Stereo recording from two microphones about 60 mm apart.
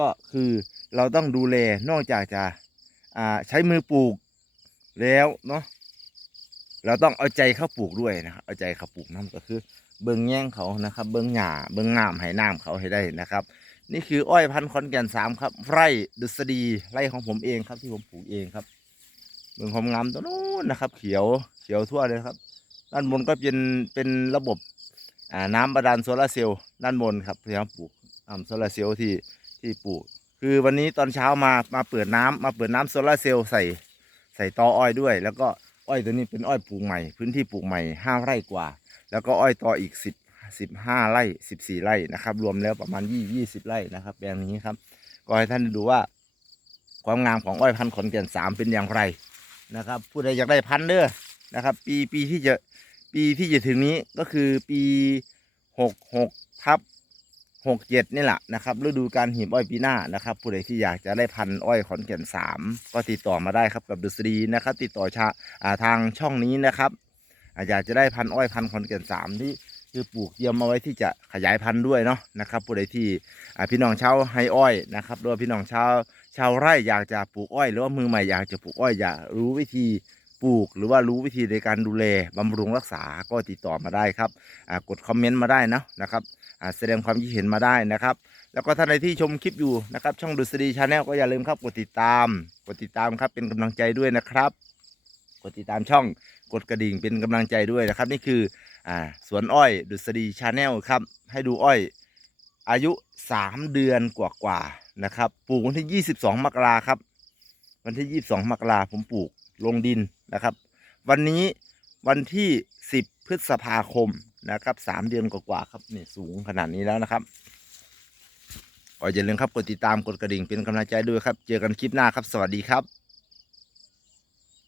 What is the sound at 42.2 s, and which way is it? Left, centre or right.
Cricket, right.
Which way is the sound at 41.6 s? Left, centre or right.
Right.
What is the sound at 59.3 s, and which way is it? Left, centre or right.
Speech, right.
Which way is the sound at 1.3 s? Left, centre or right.
Right.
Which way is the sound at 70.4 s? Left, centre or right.
Right.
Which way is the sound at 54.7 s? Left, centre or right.
Right.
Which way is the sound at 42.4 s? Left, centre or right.
Right.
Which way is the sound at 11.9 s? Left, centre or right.
Right.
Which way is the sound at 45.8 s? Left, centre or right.
Centre.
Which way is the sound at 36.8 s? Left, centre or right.
Right.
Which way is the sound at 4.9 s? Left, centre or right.
Right.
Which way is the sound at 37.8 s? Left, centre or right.
Right.